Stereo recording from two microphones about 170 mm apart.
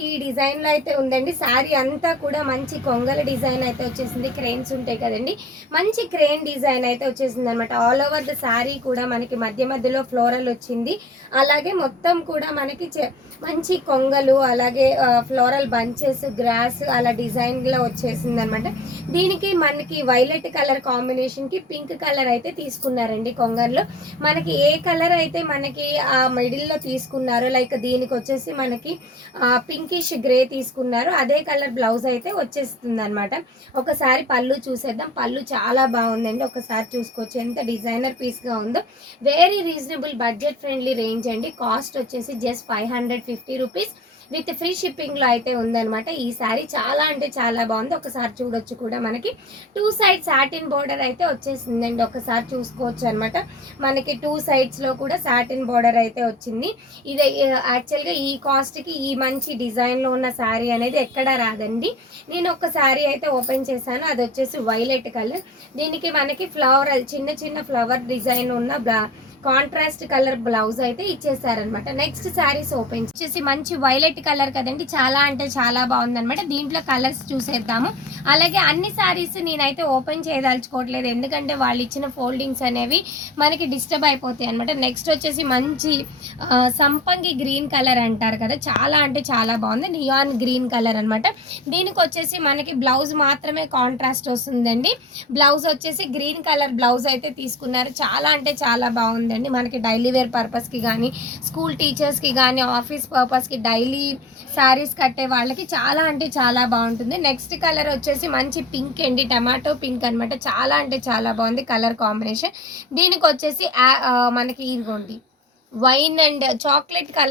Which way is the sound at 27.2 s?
25° right (ahead or behind).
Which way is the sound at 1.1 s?
20° right (ahead or behind).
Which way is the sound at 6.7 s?
20° right (ahead or behind).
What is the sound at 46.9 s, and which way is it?
A woman's voice, 30° right (ahead or behind).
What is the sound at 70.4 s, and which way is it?
A woman's voice, 25° right (ahead or behind).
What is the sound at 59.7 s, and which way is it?
A woman's voice, 25° right (ahead or behind).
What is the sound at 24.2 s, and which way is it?
A woman's voice, 25° right (ahead or behind).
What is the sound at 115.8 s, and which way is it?
A woman's voice, 30° right (ahead or behind).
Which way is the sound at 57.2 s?
25° right (ahead or behind).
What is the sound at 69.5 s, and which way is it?
A woman's voice, 20° right (ahead or behind).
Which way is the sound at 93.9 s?
30° right (ahead or behind).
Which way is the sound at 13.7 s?
25° right (ahead or behind).